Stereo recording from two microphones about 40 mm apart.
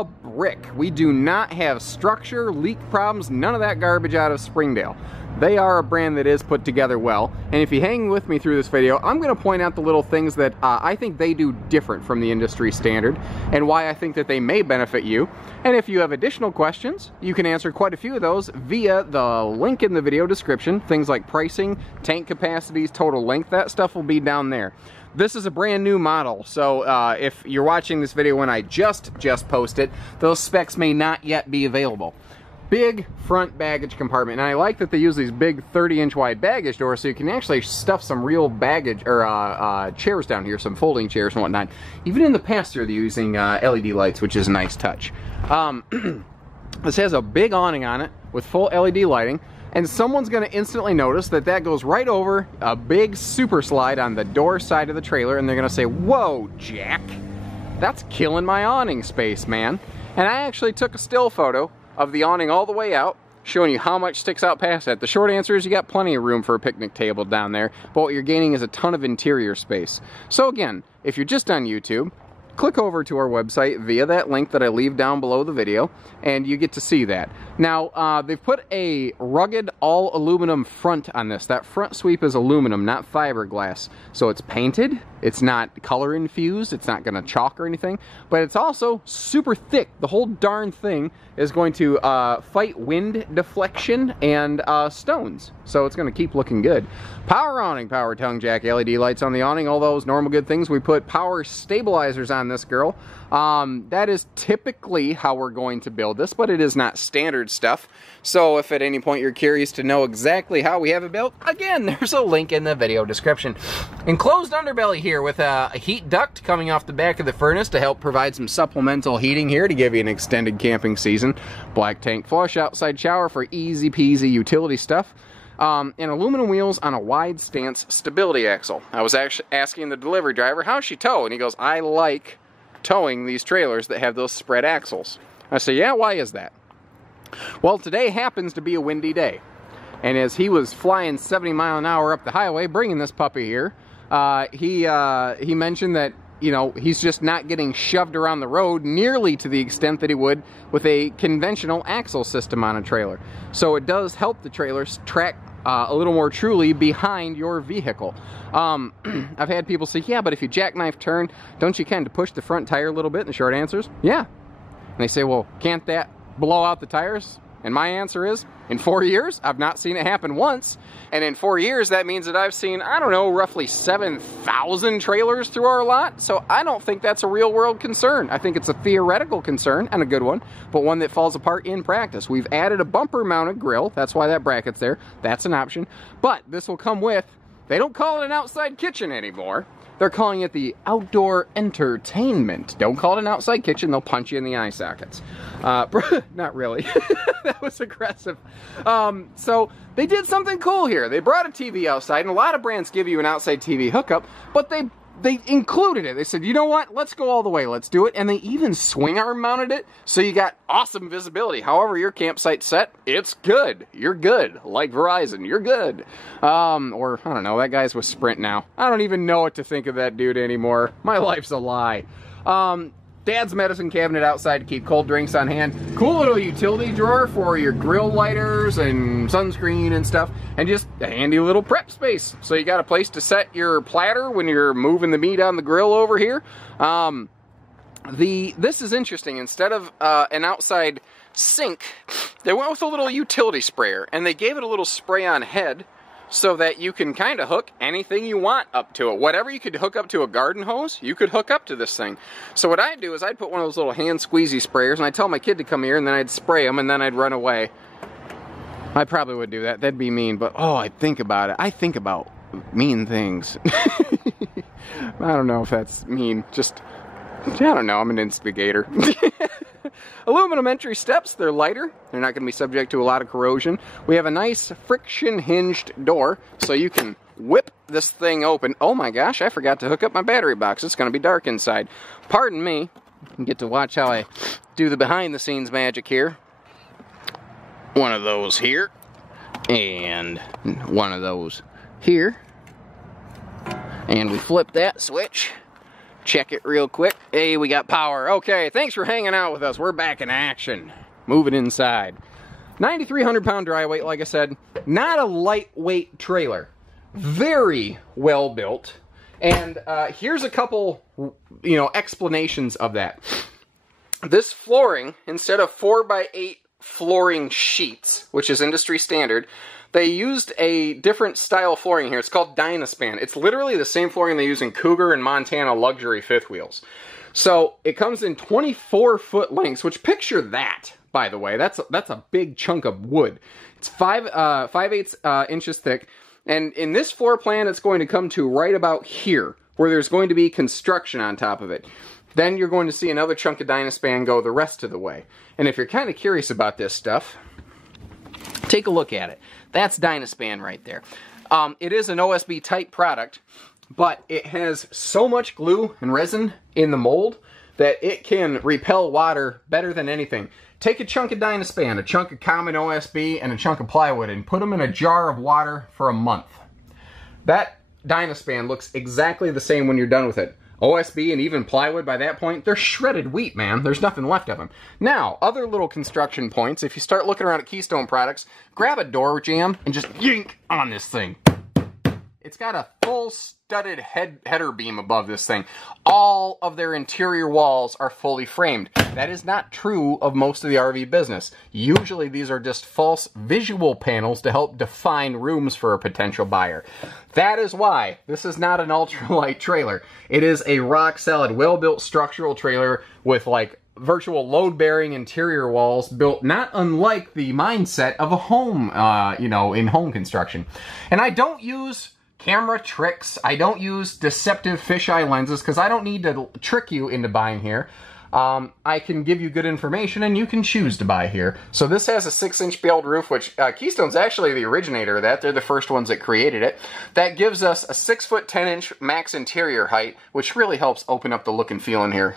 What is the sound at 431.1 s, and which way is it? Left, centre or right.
A man's voice, centre.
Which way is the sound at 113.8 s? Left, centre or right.
Centre.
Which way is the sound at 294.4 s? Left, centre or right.
Left.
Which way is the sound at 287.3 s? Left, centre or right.
Left.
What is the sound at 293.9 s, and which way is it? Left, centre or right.
Music, left.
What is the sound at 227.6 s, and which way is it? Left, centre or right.
Speech, centre.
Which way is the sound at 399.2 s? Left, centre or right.
Centre.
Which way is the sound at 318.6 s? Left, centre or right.
Left.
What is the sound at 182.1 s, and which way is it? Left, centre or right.
Speech, left.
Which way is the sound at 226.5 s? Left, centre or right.
Centre.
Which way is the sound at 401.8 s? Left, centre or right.
Centre.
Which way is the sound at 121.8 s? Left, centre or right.
Left.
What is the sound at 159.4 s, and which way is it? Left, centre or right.
Speech, left.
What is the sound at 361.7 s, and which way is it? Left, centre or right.
Speech, centre.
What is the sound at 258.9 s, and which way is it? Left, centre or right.
Speech, left.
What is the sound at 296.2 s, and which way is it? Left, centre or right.
Speech, left.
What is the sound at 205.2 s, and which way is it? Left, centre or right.
Speech, left.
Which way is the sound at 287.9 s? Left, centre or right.
Left.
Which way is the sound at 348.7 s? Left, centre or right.
Left.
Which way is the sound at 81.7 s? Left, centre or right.
Centre.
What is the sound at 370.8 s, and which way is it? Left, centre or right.
Speech, centre.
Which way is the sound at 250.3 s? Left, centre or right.
Left.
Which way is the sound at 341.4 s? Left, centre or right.
Left.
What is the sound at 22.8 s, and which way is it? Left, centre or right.
Speech, left.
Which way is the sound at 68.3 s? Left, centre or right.
Left.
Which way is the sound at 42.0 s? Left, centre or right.
Centre.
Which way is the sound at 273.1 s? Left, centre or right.
Left.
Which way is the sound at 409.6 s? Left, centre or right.
Centre.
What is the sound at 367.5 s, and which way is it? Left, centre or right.
Speech, centre.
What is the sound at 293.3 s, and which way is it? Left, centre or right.
Music, centre.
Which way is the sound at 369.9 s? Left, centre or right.
Centre.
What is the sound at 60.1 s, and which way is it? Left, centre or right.
Speech, left.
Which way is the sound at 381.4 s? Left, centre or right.
Centre.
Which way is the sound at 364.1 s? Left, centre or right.
Centre.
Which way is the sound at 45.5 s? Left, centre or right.
Left.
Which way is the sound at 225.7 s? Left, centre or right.
Left.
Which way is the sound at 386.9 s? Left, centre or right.
Left.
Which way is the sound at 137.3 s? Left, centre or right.
Left.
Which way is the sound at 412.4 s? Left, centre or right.
Centre.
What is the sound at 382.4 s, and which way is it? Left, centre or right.
Speech, left.